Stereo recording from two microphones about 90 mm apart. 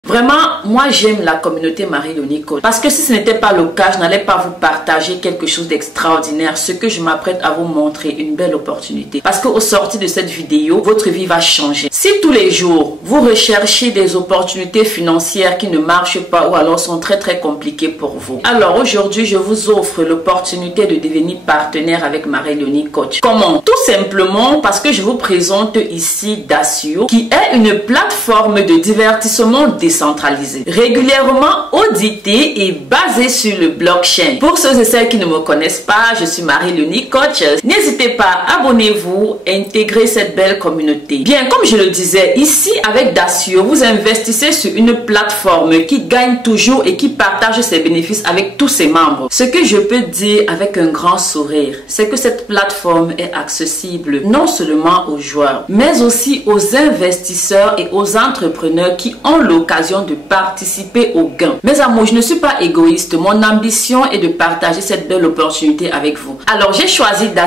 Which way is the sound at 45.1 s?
5° right (ahead or behind).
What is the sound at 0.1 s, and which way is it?
Speech, 5° right (ahead or behind).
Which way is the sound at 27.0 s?
5° right (ahead or behind).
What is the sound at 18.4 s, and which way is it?
Speech, 5° right (ahead or behind).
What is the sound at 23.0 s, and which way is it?
A woman's voice, 5° right (ahead or behind).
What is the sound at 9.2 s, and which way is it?
Speech, 5° right (ahead or behind).